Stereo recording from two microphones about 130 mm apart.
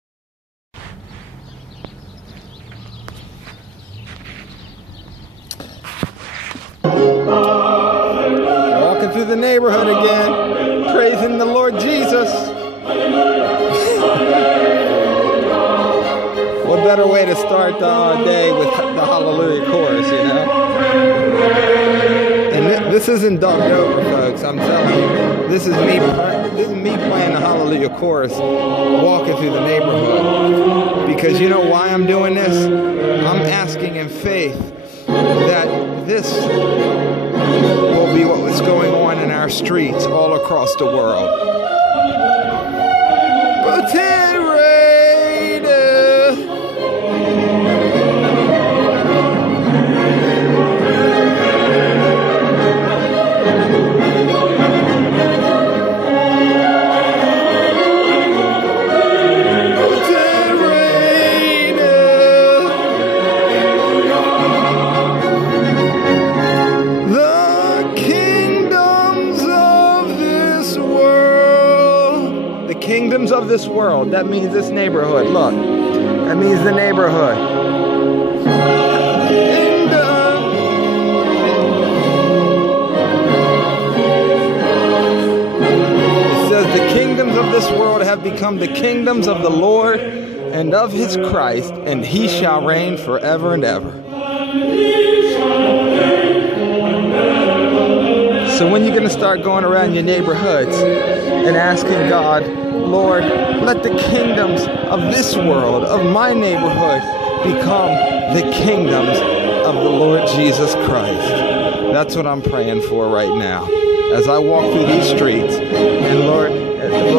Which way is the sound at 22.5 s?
80° left.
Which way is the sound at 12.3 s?
40° right (ahead or behind).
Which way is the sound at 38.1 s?
90° left.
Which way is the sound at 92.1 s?
50° left (ahead or behind).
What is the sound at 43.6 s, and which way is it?
Music, 90° left.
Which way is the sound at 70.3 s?
85° left.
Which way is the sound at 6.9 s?
70° right (ahead or behind).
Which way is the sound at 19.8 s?
30° left (ahead or behind).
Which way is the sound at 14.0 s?
45° right (ahead or behind).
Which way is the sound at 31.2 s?
90° left.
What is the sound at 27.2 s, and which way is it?
Speech, 75° left (ahead or behind).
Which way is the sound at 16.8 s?
65° left (ahead or behind).